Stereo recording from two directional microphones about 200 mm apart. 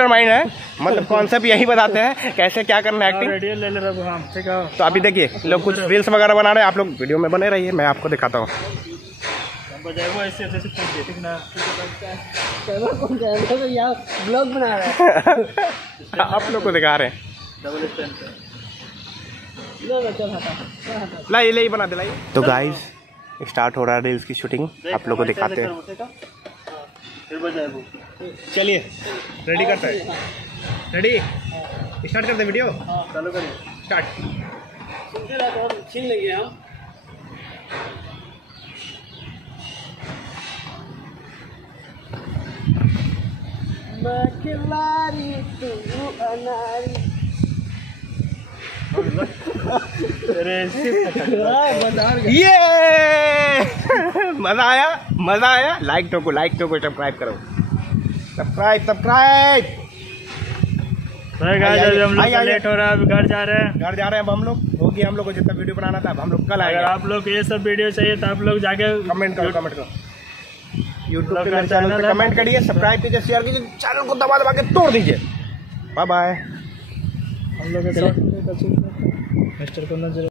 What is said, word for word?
Mind है, मतलब concept यही बताते हैं कैसे क्या करना है एक्टिंग। ले ले रहा हूं, ठीक है। तो अभी देखिए लोग कुछ रील्स वगैरह बना रहे हैं, आप लोग वीडियो में बने रहिए, मैं आपको दिखाता हूँ। ऐसे ऐसे ब्लॉग बना रहे हैं आप लोग को दिखा रहे हैं। लाई ले बना दिलाई। तो गाइस स्टार्ट हो रहा है रील्स की शूटिंग, आप लोग को दिखाते हैं। चलिए रेडी करते हैं, रेडी स्टार्ट करते हैं वीडियो। चालू करिए, स्टार्ट। छीन लेंगे हम। मैं खिलाड़ी तू अनारी। ये मजा आया, मजा आया। लाइक ठोको, लाइक ठोको, सब्सक्राइब करो, सब्सक्राइब सब्सक्राइब। हम लोग लेट हो रहा है, अभी घर जा रहे हैं, घर जा रहे हैं अब हम लोग। हो गया हम लोग को जितना वीडियो बनाना था, अब हम लोग कल आएंगे। आप लोग ये सब वीडियो चाहिए तो आप लोग जाके कमेंट करो, कमेंट करो यूट्यूब पे मेरे चैनल पे कमेंट करिए, सब्सक्राइब कीजिए, शेयर कीजिए, चैनल को दबा दबा के तोड़ दीजिए। Bye bye. हम लोग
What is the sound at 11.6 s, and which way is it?
Speech, 55° left (ahead or behind).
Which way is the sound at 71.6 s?
15° right (ahead or behind).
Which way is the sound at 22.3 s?
15° right (ahead or behind).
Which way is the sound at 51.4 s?
35° left (ahead or behind).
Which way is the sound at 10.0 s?
50° left (ahead or behind).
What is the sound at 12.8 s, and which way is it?
Speech, 20° right (ahead or behind).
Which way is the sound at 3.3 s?
10° right (ahead or behind).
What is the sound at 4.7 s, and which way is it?
A man's voice, 10° left (ahead or behind).